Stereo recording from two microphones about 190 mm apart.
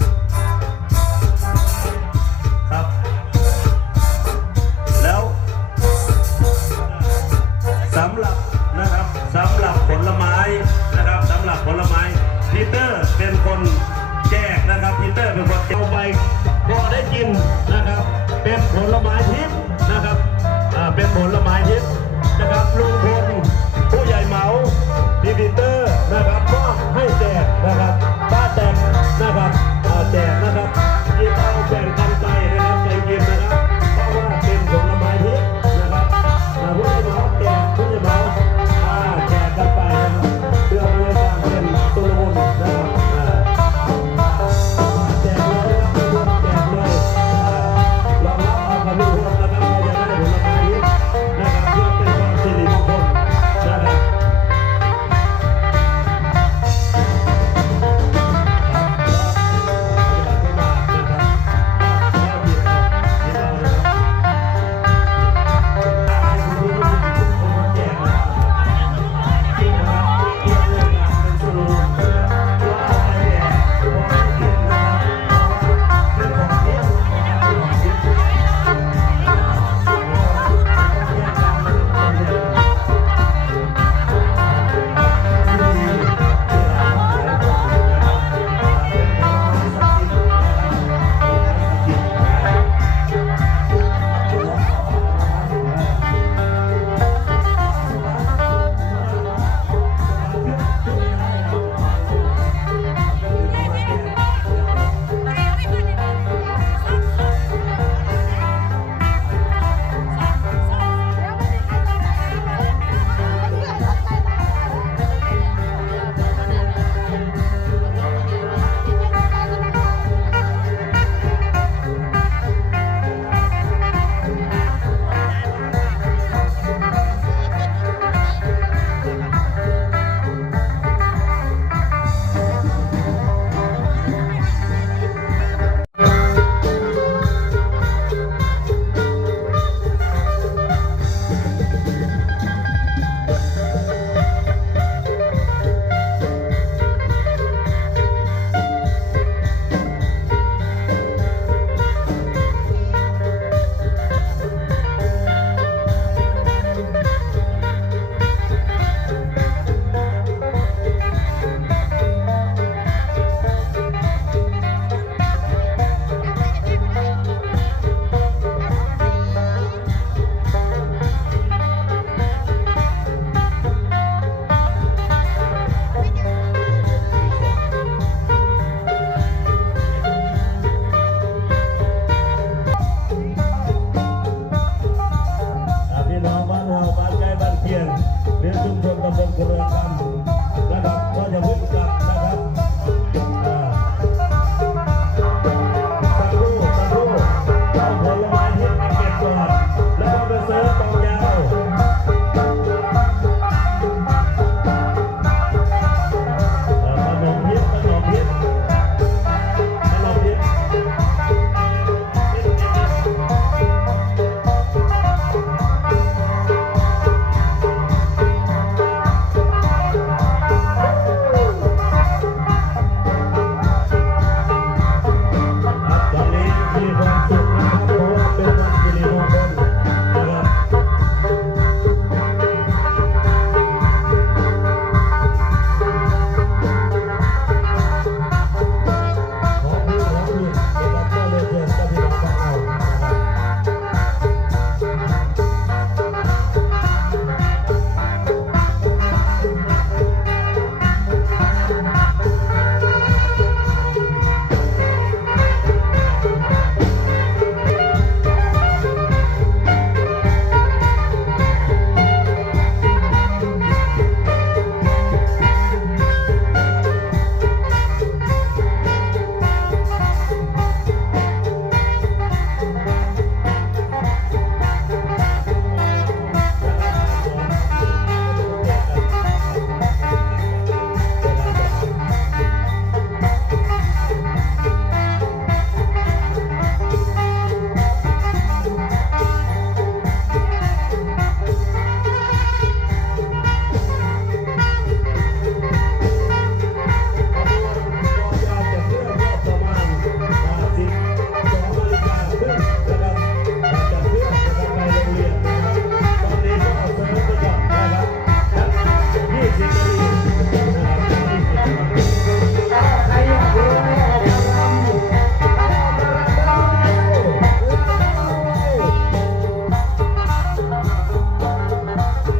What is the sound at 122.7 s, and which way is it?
Music, 55° right (ahead or behind).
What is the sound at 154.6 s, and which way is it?
Music, 75° left (ahead or behind).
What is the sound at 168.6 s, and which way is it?
Music, 60° left (ahead or behind).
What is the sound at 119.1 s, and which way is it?
Music, 60° right (ahead or behind).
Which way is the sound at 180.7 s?
80° left.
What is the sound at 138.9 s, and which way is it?
Music, 75° left (ahead or behind).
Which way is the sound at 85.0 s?
25° right (ahead or behind).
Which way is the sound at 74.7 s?
20° right (ahead or behind).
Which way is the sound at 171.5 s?
80° left.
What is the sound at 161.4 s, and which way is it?
Music, 70° left (ahead or behind).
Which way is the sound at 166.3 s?
65° left (ahead or behind).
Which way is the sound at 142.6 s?
75° left (ahead or behind).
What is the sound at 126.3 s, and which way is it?
Music, 60° right (ahead or behind).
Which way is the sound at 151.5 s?
75° left (ahead or behind).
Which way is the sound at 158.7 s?
80° left.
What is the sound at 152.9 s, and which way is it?
Music, 75° left (ahead or behind).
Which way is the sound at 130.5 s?
65° right (ahead or behind).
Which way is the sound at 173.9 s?
90° left.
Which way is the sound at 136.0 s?
70° left (ahead or behind).